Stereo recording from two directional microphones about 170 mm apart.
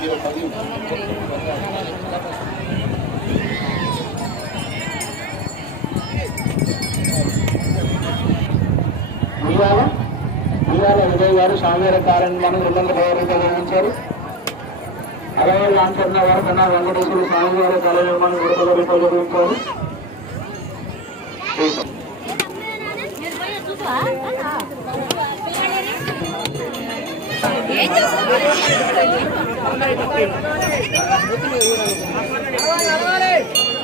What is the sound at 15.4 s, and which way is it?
Speech, 90° left.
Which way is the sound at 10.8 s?
55° left (ahead or behind).